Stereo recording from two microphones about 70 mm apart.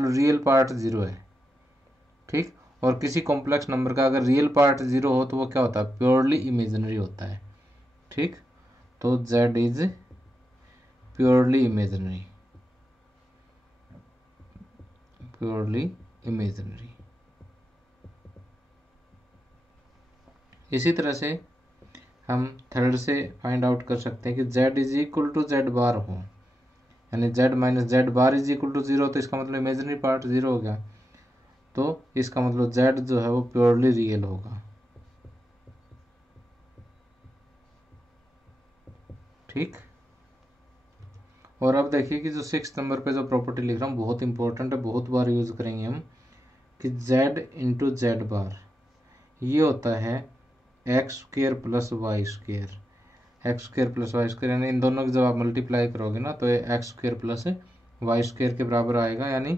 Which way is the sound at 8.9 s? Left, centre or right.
Right.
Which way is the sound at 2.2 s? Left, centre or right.
Right.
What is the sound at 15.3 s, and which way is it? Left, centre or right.
Speech, right.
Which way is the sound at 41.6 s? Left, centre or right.
Right.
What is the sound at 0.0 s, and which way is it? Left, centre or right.
Speech, right.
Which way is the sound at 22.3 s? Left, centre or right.
Right.